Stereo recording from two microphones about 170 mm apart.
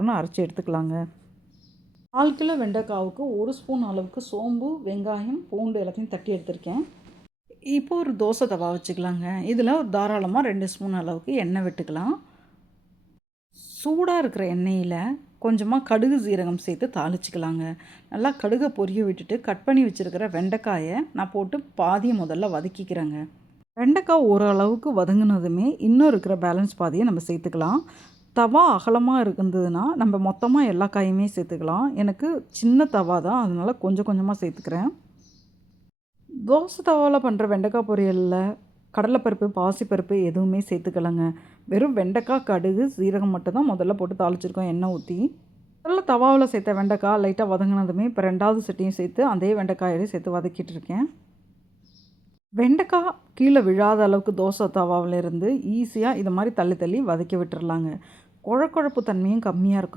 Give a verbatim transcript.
அரைச்சி எடுத்துக்கலாங்க. நாலு கிலோ வெண்டைக்காவுக்கு ஒரு ஸ்பூன் அளவுக்கு சோம்பு, வெங்காயம், பூண்டு எல்லாத்தையும் தட்டி எடுத்திருக்கேன். இப்போ ஒரு தோசை தவா வச்சுக்கலாங்க. இதில் ஒரு தாராளமாக ரெண்டு ஸ்பூன் அளவுக்கு எண்ணெய் விட்டுக்கலாம். சூடாக இருக்கிற எண்ணெயில் கொஞ்சமாக கடுகு சீரகம் சேர்த்து தாளிச்சிக்கலாங்க. நல்லா கடுகை பொரிய விட்டுட்டு கட் பண்ணி வச்சுருக்கிற வெண்டைக்காயை நான் போட்டு பாதியை முதல்ல வதக்கிக்கிறேங்க. வெண்டைக்காய் ஓரளவுக்கு வதங்கினதுமே இன்னும் இருக்கிற பேலன்ஸ் பாதியை நம்ம சேர்த்துக்கலாம். தவா அகலமாக இருந்ததுன்னா நம்ம மொத்தமாக எல்லா காயுமே சேர்த்துக்கலாம். எனக்கு சின்ன தவா தான், அதனால் கொஞ்சம் கொஞ்சமாக சேர்த்துக்கிறேன். தோசை தவாவில் பண்ணுற வெண்டைக்காய் பொரியலில் கடலைப்பருப்பு, பாசிப்பருப்பு எதுவுமே சேர்த்துக்கலைங்க. வெறும் வெண்டைக்காய், கடுகு, சீரகம் மட்டும் தான் முதல்ல போட்டு தாளிச்சிருக்கோம் எண்ணெய் ஊற்றி. முதல்ல தவாவில் சேர்த்த வெண்டைக்காய் லைட்டாக வதங்கினதுமே இப்போ ரெண்டாவது சட்டியும் சேர்த்து அதே வெண்டைக்காயோடையும் சேர்த்து வதக்கிட்டு இருக்கேன். வெண்டைக்காய் கீழே விழாத அளவுக்கு தோசை தவாவிலேருந்து ஈஸியாக இது மாதிரி தள்ளி தள்ளி வதக்கி விட்டுறலாங்க. குழக்குழப்பு தன்மையும் கம்மியாக இருக்கும்.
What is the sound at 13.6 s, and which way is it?
Speech, 5° right (ahead or behind).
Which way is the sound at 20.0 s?
5° right (ahead or behind).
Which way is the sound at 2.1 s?
25° right (ahead or behind).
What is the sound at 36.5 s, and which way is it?
Speech, 10° right (ahead or behind).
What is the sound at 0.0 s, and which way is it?
Speech, 10° right (ahead or behind).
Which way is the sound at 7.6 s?
5° right (ahead or behind).